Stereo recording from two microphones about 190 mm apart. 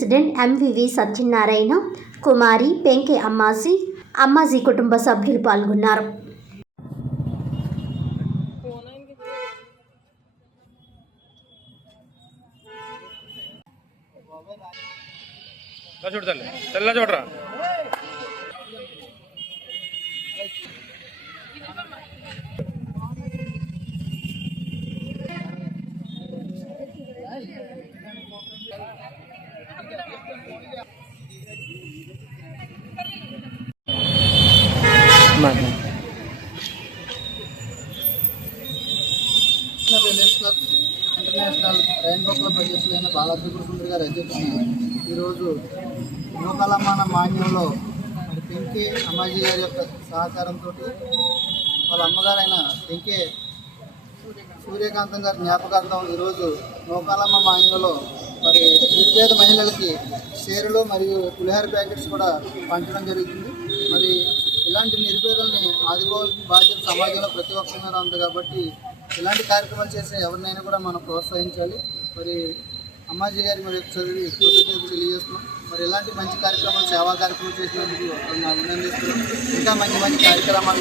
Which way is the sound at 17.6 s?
15° right (ahead or behind).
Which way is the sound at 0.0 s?
15° right (ahead or behind).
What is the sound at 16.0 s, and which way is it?
A man's voice, 5° right (ahead or behind).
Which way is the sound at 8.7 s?
35° left (ahead or behind).